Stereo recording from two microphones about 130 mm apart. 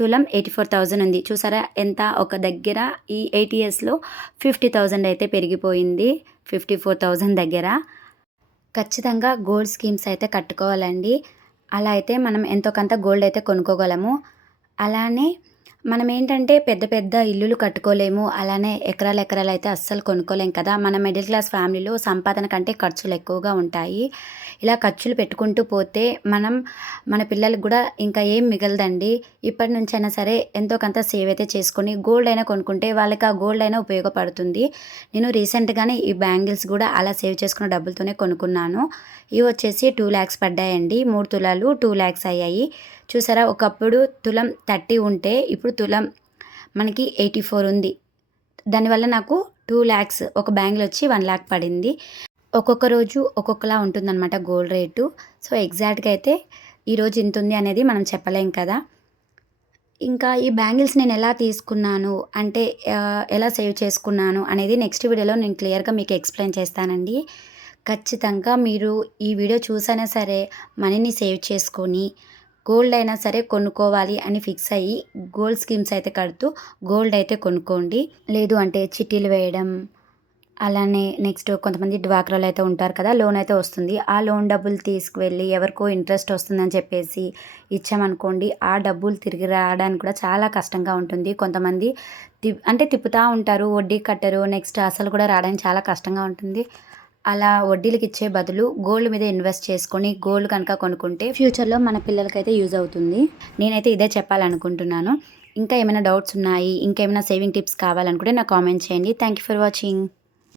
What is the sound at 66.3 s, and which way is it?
A woman's voice, 35° right (ahead or behind).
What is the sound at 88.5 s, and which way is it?
Speech, 30° right (ahead or behind).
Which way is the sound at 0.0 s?
20° right (ahead or behind).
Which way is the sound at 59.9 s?
25° right (ahead or behind).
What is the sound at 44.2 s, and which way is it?
A woman's voice, 20° right (ahead or behind).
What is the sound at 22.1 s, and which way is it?
A woman's voice, 20° right (ahead or behind).